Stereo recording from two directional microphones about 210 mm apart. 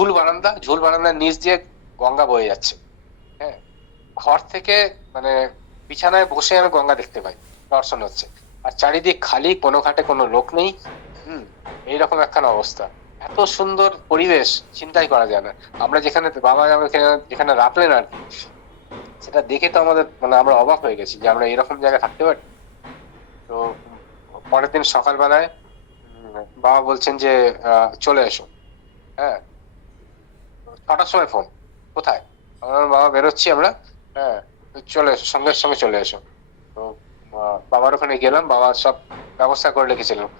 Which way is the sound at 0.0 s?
65° left (ahead or behind).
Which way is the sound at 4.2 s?
70° left (ahead or behind).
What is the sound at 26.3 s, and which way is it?
A man's voice, 55° left (ahead or behind).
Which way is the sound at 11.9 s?
65° left (ahead or behind).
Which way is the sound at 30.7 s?
65° left (ahead or behind).